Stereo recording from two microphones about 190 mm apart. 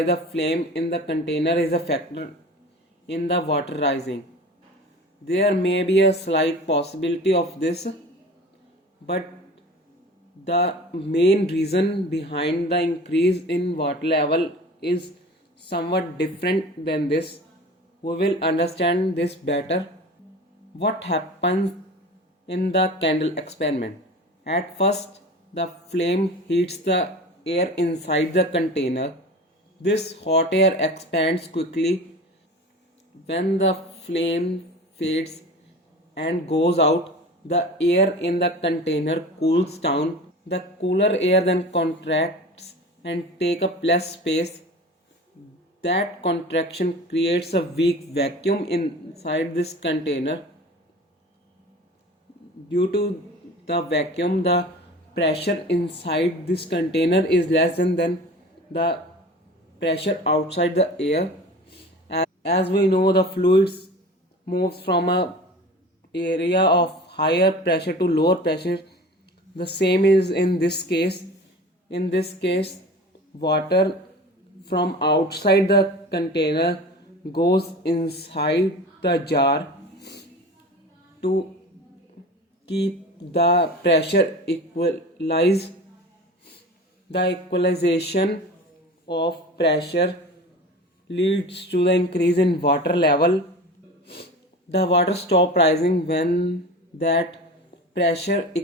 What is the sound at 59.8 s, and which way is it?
Speech, 65° left (ahead or behind).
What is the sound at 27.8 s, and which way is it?
Speech, 60° left (ahead or behind).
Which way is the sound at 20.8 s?
65° left (ahead or behind).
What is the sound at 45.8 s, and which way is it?
Speech, 65° left (ahead or behind).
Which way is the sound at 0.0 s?
60° left (ahead or behind).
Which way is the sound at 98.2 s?
60° left (ahead or behind).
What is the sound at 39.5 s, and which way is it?
Speech, 35° left (ahead or behind).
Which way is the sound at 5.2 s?
60° left (ahead or behind).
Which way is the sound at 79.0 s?
60° left (ahead or behind).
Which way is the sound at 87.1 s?
65° left (ahead or behind).